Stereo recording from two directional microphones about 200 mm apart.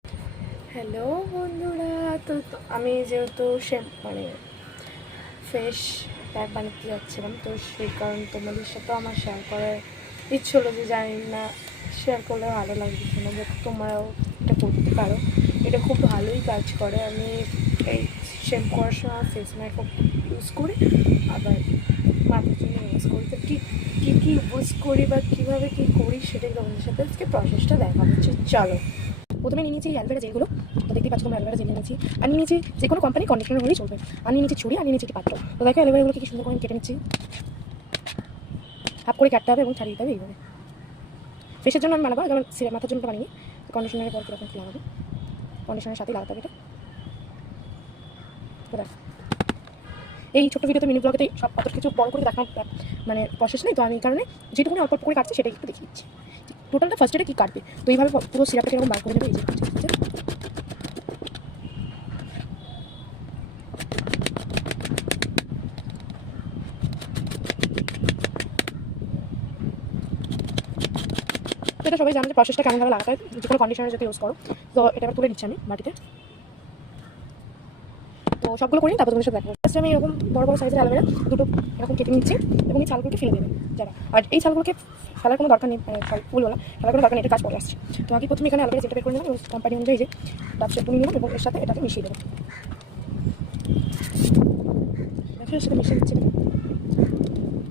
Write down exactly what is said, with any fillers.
Hello বন্ধুরা, তো আমি যেহেতু মানে ফেস প্যাক বানাতে যাচ্ছিলাম, তো সেই কারণে তোমাদের সাথেও আমার শেয়ার করার ইচ্ছে হলো যে জানি না শেয়ার করলে ভালো লাগবে না, যাতে তোমরাও এটা করতে পারো। এটা খুব ভালোই কাজ করে। আমি এই শ্যাম্পু করার সময় ফেস মেকআপ ইউজ করি, আবার মাথার জন্য ইউজ করি। তো কী কী কী ইউজ করি বা কীভাবে কী করি সেটাই তোমাদের সাথে আজকে প্রসেসটা দেখা হচ্ছে। চলো, প্রথমে নিয়ে নিয়েছি অ্যালোভেরা জেলগুলো, তো দেখতে পাচ্ছ তোমরা অ্যালোভেরা জেল নিয়েছি। আর নিয়ে নিয়েছি যে কোনো কোম্পানি কন্ডিশনার হলেই চলবে। আর নিয়ে নিয়েছি ছুরি, আর নিয়ে নিয়েছি একটি পাত্র। তো দেখো অ্যালোভেরাগুলোকে কি সুন্দর করে কেটে নিচ্ছি। হাফ করে কাটতে হবে এবং ছাড়িয়ে দিতে হবে এইভাবে। ফেসের জন্য আমি বানাবো, যেমন সিরাম মাথার জন্য বানিয়ে কন্ডিশনারের পর কীরকম কী লাগাবো, কন্ডিশনারের সাথেই লাগাতে হবে এটা। এই ছোট্ট ভিডিওতে মিনি ব্লগেতে সব কত কিছু বড় করে দেখা মানে প্রসেস নেই, তো আমি এই কারণে যেটুকুনি অল্প অল্প করে কাটছি সেটাই একটু দেখিয়ে দিচ্ছি। টোটালটা ফার্স্ট এটা কী কাটবে, তো এইভাবে পুরো সিরাপটা এরকম বার করে নেবে। এই যে এটা সবাই জানো যে প্রসেসটা কেমনভাবে লাগাতে হয়, যে কোনো কন্ডিশনার যাতে ইউজ করো। তো এটা তুলে নিচ্ছি আমি মাটিতে। তো সবগুলো করি তারপর তোমাদের সাথে দেখা। ফার্স্ট আমি এরকম বড় বড় সাইজের অ্যালোভেরা দুটো এরকম কেটে নিচ্ছি এবং এই ছালগুলোকে ফেলে দেবে যারা। আর এই ছালগুলোকে ফেলার কোনো দরকার নেই, ফুলওয়ালা ফেলার কোনো দরকার নেই, এটা কাজ পরে আসছে। তো আগে প্রথমে এখানে অ্যালোভেরা যেটা বের করে নিলাম এবং কোম্পানি অনুযায়ী যে ডাব শেপ নিয়ে নিলাম এবং এর সাথে এটাকে মিশিয়ে দেবো। এর সাথে মিশিয়ে দিচ্ছি।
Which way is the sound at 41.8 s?
15° left (ahead or behind).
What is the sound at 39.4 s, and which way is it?
A woman's voice, 15° left (ahead or behind).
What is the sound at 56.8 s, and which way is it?
A woman's voice, 25° left (ahead or behind).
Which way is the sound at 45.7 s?
15° left (ahead or behind).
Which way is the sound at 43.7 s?
15° left (ahead or behind).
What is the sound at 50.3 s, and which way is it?
A woman's voice, 15° left (ahead or behind).